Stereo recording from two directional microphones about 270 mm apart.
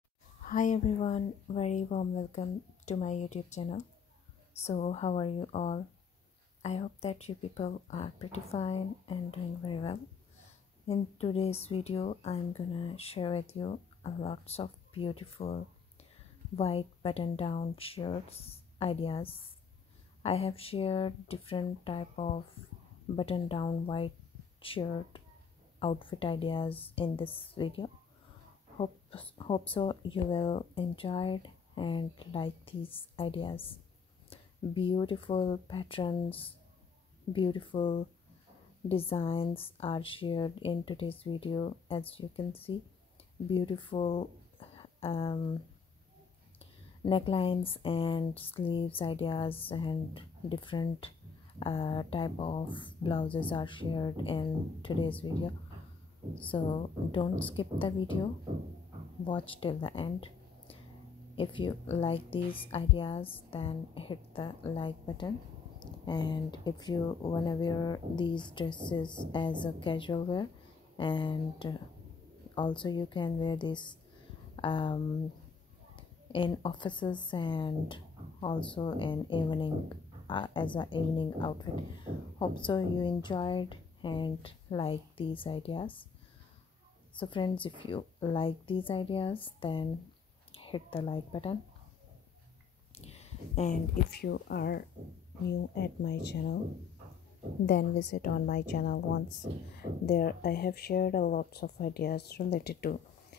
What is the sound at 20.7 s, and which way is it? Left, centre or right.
Speech, left.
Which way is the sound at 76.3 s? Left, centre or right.
Centre.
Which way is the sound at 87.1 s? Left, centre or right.
Centre.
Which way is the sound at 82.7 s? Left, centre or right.
Centre.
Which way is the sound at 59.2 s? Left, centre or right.
Centre.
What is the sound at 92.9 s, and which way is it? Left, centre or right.
Speech, left.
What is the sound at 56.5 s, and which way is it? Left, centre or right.
Speech, centre.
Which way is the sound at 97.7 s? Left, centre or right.
Left.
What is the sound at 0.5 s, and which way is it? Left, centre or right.
A woman's voice, left.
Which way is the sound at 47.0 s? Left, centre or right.
Centre.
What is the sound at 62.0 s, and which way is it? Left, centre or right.
A woman's voice, centre.